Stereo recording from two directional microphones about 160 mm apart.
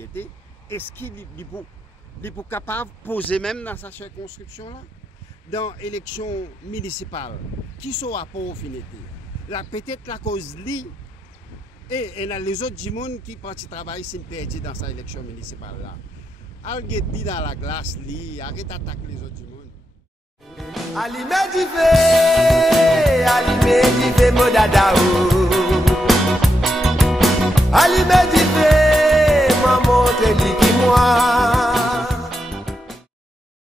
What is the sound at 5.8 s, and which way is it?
Speech, 15° left (ahead or behind).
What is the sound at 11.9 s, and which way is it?
Speech, 35° left (ahead or behind).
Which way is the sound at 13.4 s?
45° left (ahead or behind).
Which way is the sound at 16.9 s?
40° left (ahead or behind).